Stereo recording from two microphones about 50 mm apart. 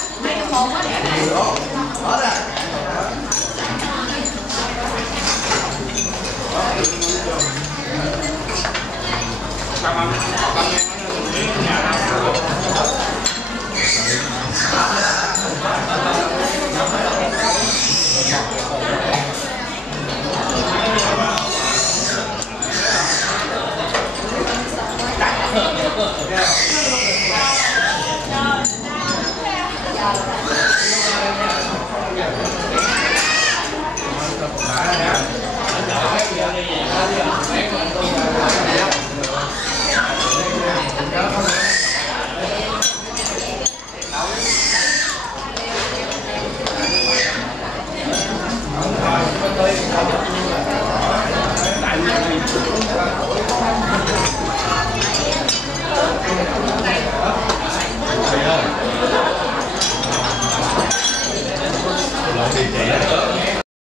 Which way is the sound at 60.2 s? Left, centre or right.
Centre.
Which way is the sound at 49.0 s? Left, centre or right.
Centre.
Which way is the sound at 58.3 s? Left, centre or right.
Centre.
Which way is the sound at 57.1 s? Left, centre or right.
Centre.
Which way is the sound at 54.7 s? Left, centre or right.
Centre.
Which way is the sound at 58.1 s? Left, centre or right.
Centre.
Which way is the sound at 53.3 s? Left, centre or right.
Centre.